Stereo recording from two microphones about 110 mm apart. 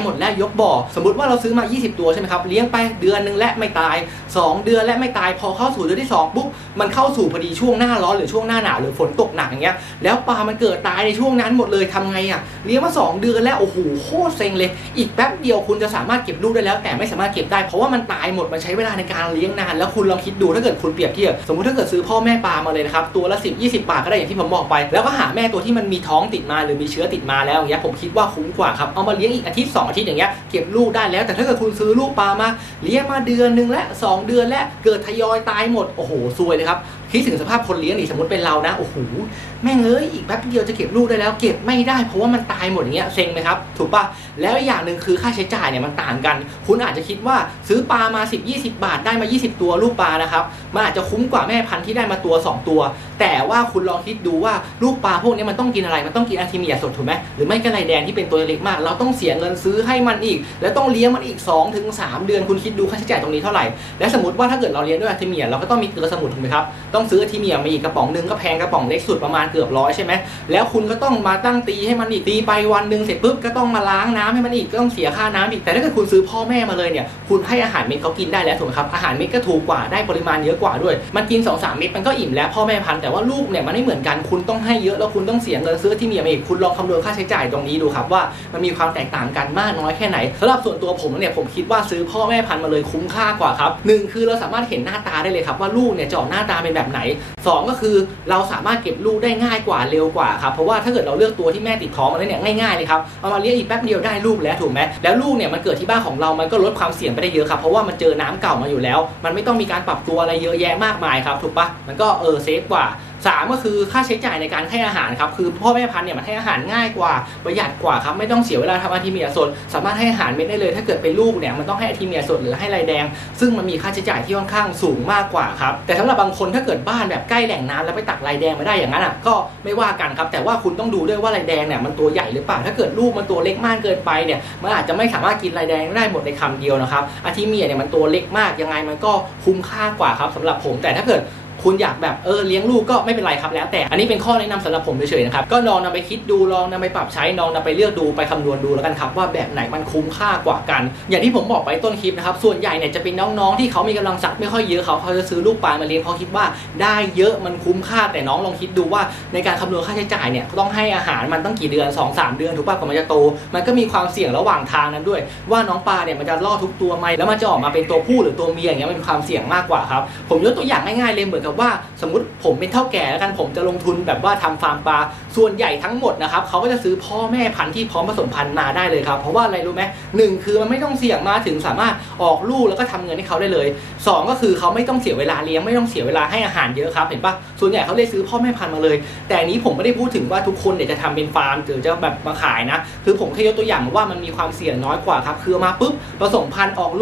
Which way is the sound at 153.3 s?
5° right (ahead or behind).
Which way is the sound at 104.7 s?
5° right (ahead or behind).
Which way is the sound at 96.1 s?
5° right (ahead or behind).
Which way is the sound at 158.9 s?
5° right (ahead or behind).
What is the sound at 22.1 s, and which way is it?
Speech, centre (ahead or behind).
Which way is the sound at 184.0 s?
5° right (ahead or behind).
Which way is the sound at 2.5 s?
5° right (ahead or behind).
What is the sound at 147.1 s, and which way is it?
A woman's voice, 5° right (ahead or behind).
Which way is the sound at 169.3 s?
5° right (ahead or behind).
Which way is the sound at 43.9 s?
Centre (ahead or behind).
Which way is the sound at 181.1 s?
5° right (ahead or behind).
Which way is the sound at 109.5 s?
5° right (ahead or behind).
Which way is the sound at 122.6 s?
5° right (ahead or behind).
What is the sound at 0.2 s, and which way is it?
Speech, 5° right (ahead or behind).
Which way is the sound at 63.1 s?
5° right (ahead or behind).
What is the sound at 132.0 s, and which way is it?
Speech, 20° left (ahead or behind).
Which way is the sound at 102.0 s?
5° right (ahead or behind).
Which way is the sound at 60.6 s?
5° right (ahead or behind).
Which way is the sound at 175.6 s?
5° right (ahead or behind).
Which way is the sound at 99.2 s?
5° right (ahead or behind).